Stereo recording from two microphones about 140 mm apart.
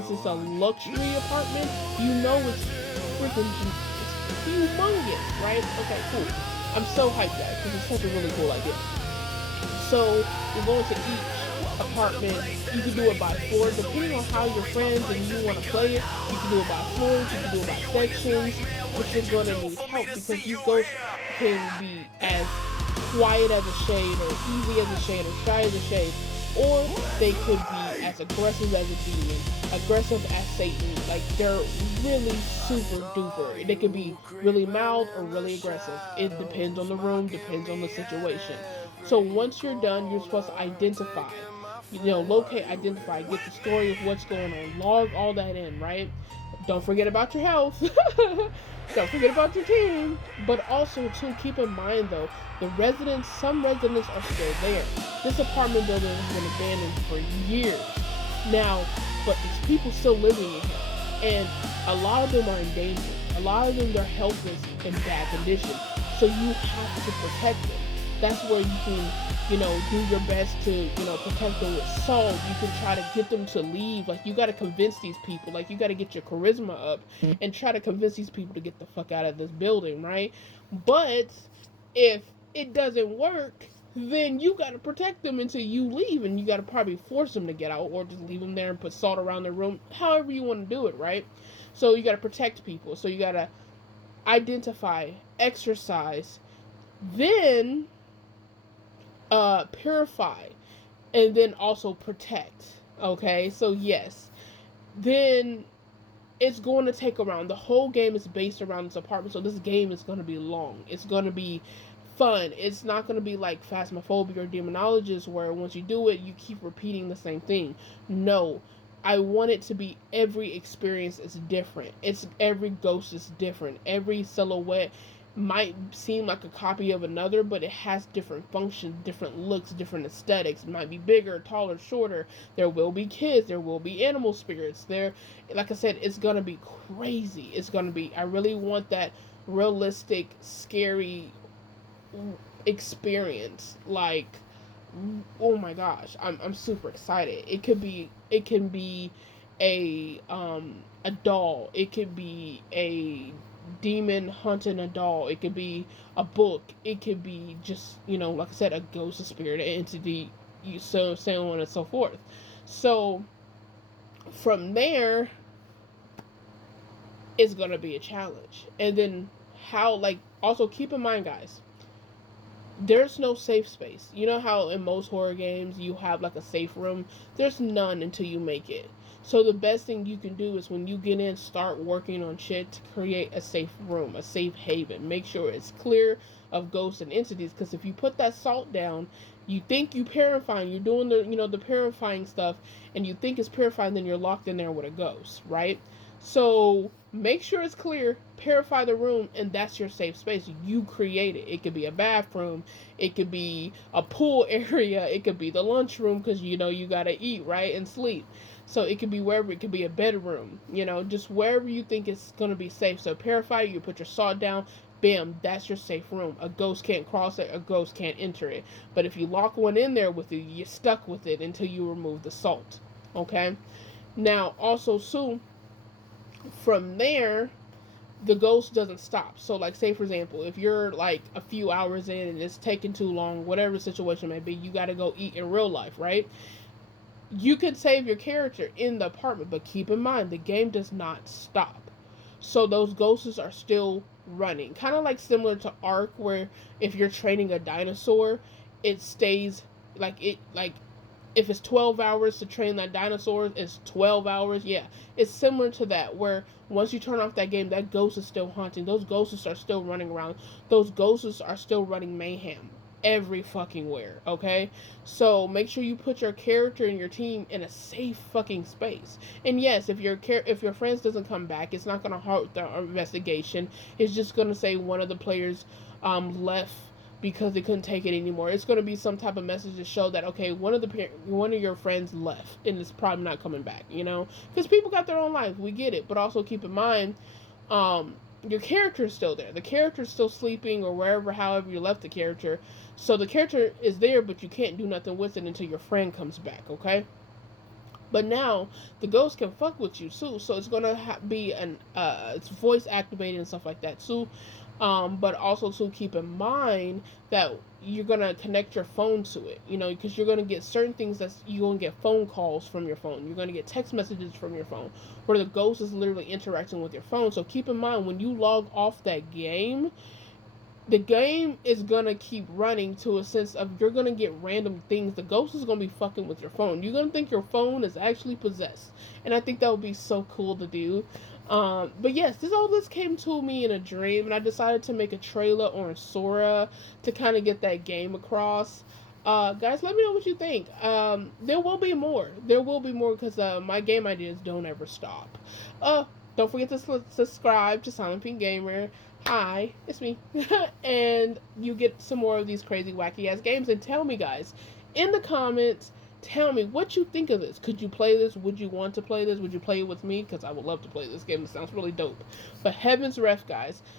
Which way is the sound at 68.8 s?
Centre (ahead or behind).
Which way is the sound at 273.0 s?
55° left (ahead or behind).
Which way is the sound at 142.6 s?
60° left (ahead or behind).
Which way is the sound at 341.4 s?
60° left (ahead or behind).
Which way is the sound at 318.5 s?
55° left (ahead or behind).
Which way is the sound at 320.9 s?
60° left (ahead or behind).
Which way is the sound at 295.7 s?
60° left (ahead or behind).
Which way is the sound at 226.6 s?
55° left (ahead or behind).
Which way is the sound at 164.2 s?
60° left (ahead or behind).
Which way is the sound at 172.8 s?
55° left (ahead or behind).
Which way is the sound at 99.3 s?
55° left (ahead or behind).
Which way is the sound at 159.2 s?
55° left (ahead or behind).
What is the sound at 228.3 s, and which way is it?
A woman's voice, 55° left (ahead or behind).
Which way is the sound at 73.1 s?
55° left (ahead or behind).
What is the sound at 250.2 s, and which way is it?
Speech, 60° left (ahead or behind).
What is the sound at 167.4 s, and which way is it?
Speech, 60° left (ahead or behind).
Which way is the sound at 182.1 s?
55° left (ahead or behind).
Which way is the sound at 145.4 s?
60° left (ahead or behind).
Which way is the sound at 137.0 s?
55° left (ahead or behind).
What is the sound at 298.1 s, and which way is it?
Speech, 50° left (ahead or behind).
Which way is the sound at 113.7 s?
55° left (ahead or behind).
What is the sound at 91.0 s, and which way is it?
Speech, 55° left (ahead or behind).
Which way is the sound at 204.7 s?
55° left (ahead or behind).